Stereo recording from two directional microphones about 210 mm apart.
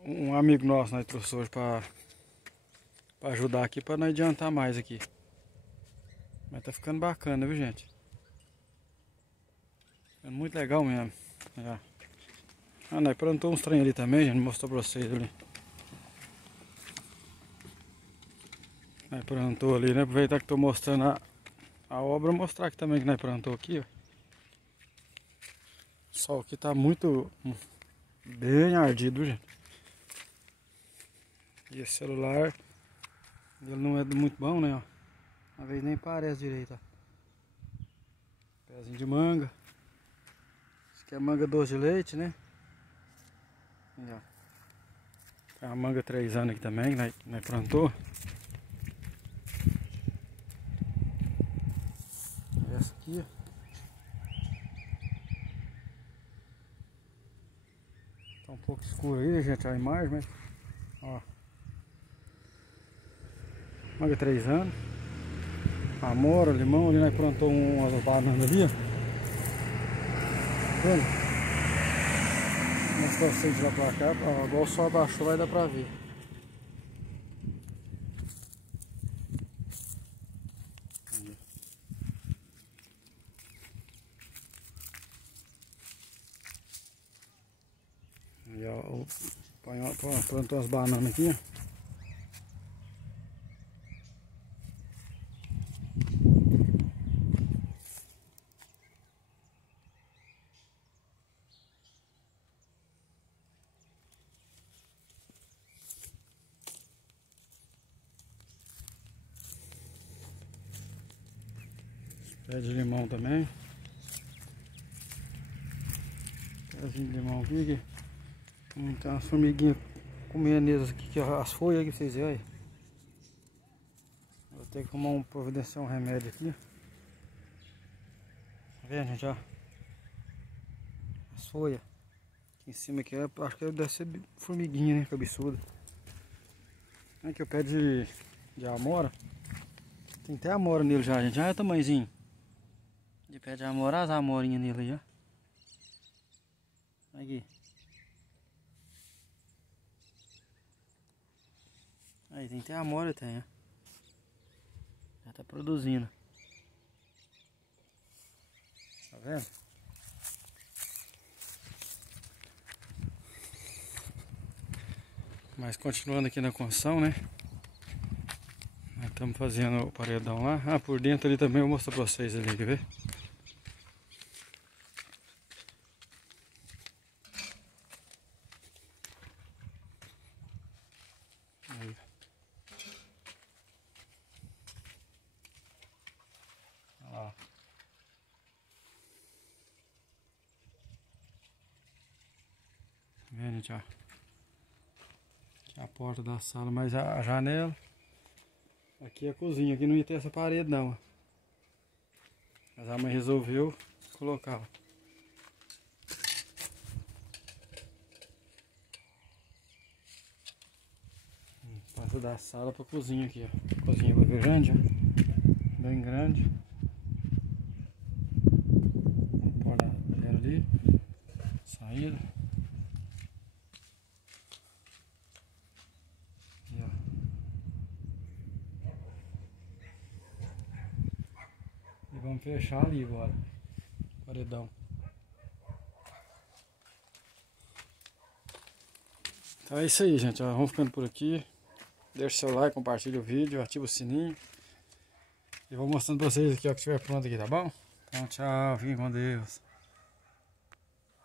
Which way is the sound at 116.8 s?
35° left (ahead or behind).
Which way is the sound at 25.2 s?
30° left (ahead or behind).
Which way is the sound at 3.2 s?
5° left (ahead or behind).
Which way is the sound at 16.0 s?
10° left (ahead or behind).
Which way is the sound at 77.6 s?
25° left (ahead or behind).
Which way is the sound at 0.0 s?
5° left (ahead or behind).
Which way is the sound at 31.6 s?
5° left (ahead or behind).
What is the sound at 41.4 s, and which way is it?
Speech, 35° left (ahead or behind).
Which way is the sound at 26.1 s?
20° right (ahead or behind).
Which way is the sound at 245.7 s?
Centre (ahead or behind).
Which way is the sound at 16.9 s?
5° right (ahead or behind).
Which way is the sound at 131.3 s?
5° left (ahead or behind).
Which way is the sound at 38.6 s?
20° left (ahead or behind).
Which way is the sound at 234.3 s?
25° left (ahead or behind).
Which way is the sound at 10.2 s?
5° left (ahead or behind).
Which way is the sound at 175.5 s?
Centre (ahead or behind).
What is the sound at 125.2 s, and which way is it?
Speech, 15° left (ahead or behind).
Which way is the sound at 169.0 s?
Centre (ahead or behind).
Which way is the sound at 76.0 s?
30° right (ahead or behind).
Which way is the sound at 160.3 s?
10° left (ahead or behind).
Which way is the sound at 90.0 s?
25° left (ahead or behind).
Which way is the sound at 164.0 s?
5° left (ahead or behind).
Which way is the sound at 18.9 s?
Centre (ahead or behind).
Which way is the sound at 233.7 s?
40° left (ahead or behind).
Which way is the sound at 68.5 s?
25° left (ahead or behind).